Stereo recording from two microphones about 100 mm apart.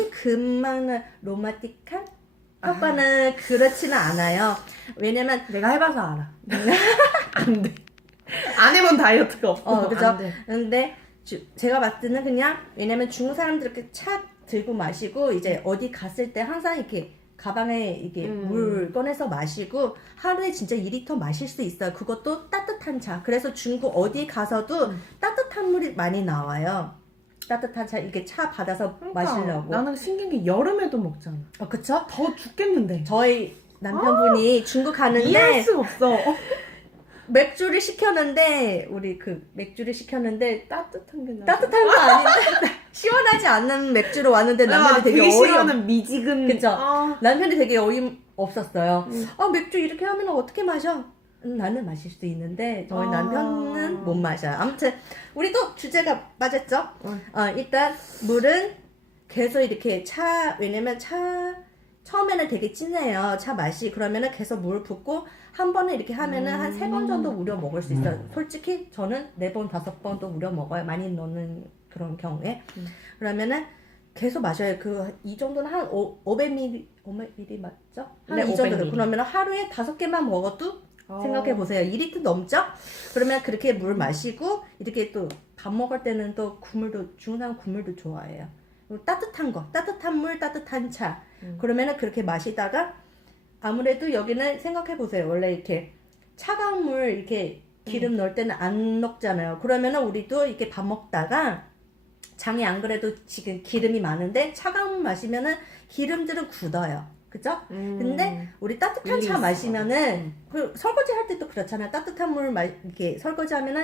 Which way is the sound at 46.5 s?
25° left (ahead or behind).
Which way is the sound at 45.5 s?
25° right (ahead or behind).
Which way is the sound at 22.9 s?
30° left (ahead or behind).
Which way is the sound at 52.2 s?
25° left (ahead or behind).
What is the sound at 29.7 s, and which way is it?
Speech, 25° right (ahead or behind).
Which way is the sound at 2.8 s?
35° left (ahead or behind).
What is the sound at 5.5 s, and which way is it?
A woman's voice, 30° right (ahead or behind).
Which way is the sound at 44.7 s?
30° right (ahead or behind).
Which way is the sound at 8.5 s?
25° right (ahead or behind).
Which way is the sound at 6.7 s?
25° left (ahead or behind).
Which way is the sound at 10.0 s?
35° left (ahead or behind).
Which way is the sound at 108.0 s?
30° left (ahead or behind).